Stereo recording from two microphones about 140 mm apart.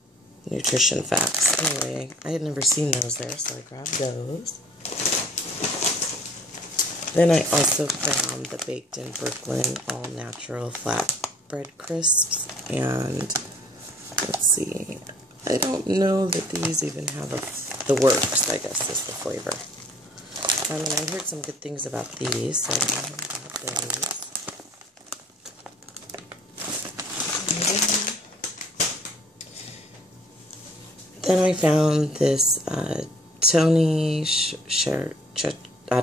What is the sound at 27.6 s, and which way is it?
Typewriter, 50° left (ahead or behind).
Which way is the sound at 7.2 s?
5° left (ahead or behind).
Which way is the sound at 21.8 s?
5° right (ahead or behind).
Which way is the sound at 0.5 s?
Centre (ahead or behind).